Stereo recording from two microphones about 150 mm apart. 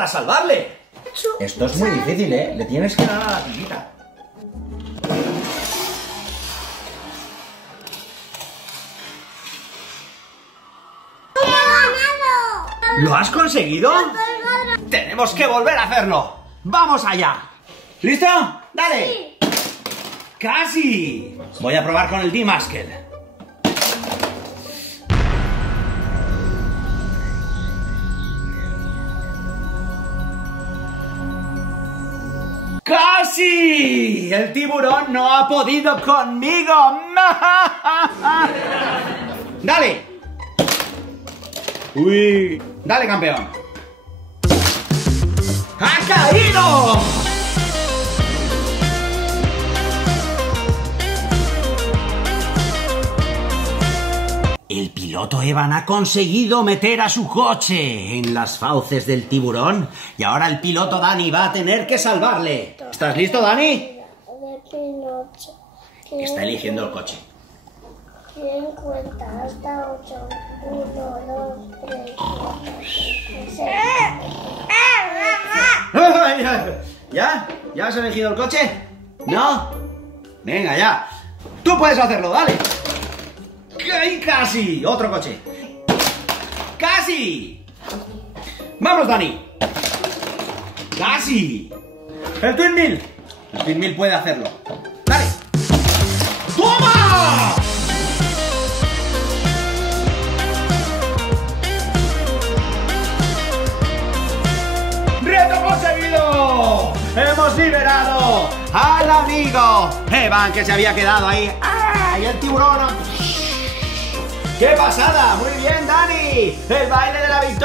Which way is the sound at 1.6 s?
15° right (ahead or behind).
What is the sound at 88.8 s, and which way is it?
A woman's voice, 10° right (ahead or behind).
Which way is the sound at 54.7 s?
10° right (ahead or behind).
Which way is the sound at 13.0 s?
15° right (ahead or behind).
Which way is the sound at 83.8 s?
10° right (ahead or behind).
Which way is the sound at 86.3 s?
20° right (ahead or behind).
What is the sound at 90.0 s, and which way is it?
Sewing machine, 20° right (ahead or behind).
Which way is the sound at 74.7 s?
5° left (ahead or behind).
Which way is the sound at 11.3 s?
5° left (ahead or behind).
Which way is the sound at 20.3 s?
10° right (ahead or behind).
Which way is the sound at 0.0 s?
15° right (ahead or behind).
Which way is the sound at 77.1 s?
15° right (ahead or behind).